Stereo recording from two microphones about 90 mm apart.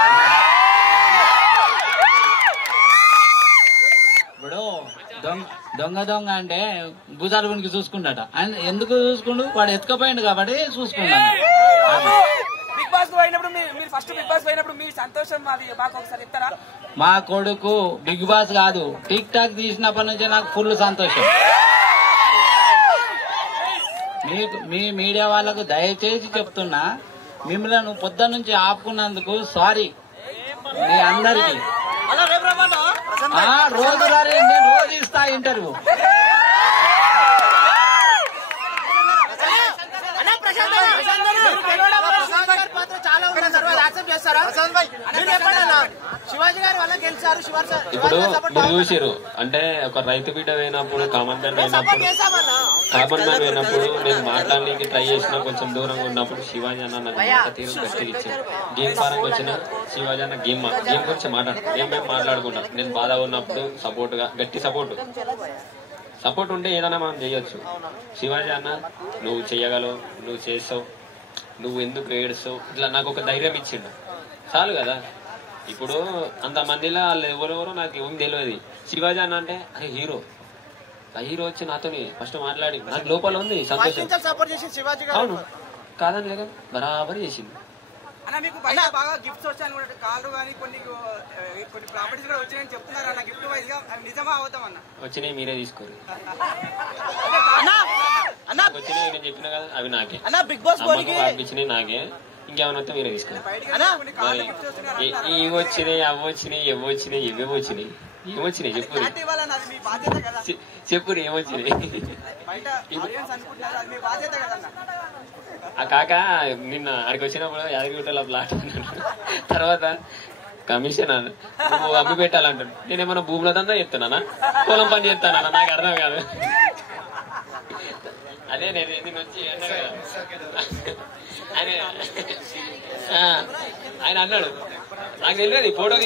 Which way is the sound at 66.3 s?
65° left (ahead or behind).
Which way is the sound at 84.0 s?
40° left (ahead or behind).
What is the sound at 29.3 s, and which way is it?
Speech, 20° right (ahead or behind).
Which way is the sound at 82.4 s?
65° left (ahead or behind).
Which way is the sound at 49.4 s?
35° right (ahead or behind).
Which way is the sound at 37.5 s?
40° left (ahead or behind).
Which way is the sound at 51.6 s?
40° left (ahead or behind).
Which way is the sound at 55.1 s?
90° left.